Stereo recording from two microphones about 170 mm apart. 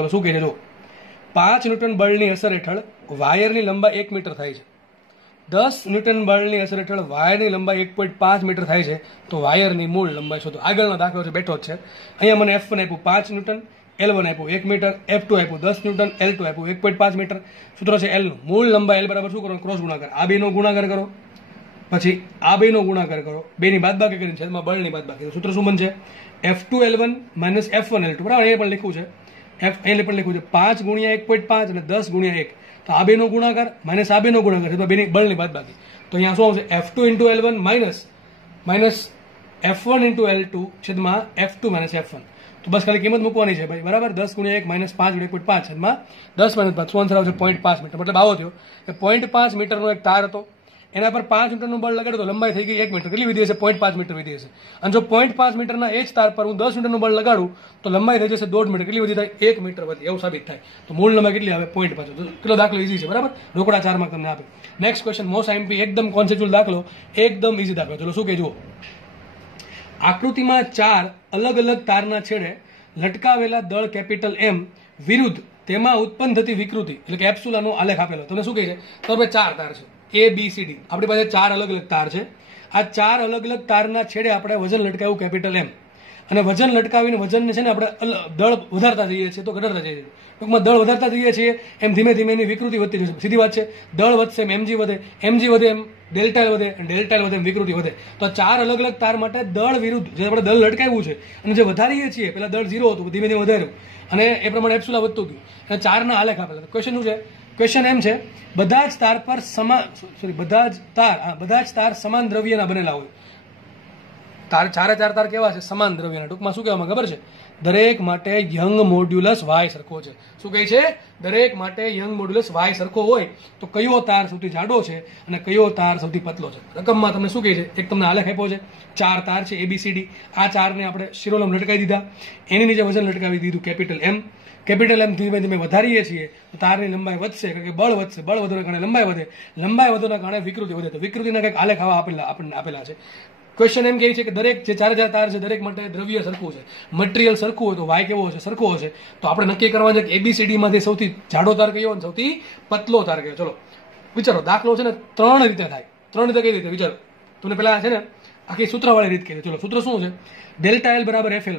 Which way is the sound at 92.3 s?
45° left (ahead or behind).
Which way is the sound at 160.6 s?
55° left (ahead or behind).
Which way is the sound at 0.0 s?
40° left (ahead or behind).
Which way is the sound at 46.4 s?
30° left (ahead or behind).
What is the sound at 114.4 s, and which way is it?
A man's voice, 20° left (ahead or behind).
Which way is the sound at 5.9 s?
40° left (ahead or behind).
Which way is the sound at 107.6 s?
50° left (ahead or behind).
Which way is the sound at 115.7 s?
25° left (ahead or behind).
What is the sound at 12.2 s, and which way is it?
A man's voice, 40° left (ahead or behind).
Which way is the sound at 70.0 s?
50° left (ahead or behind).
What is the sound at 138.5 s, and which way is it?
A man's voice, 55° left (ahead or behind).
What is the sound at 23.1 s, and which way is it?
A man's voice, 65° left (ahead or behind).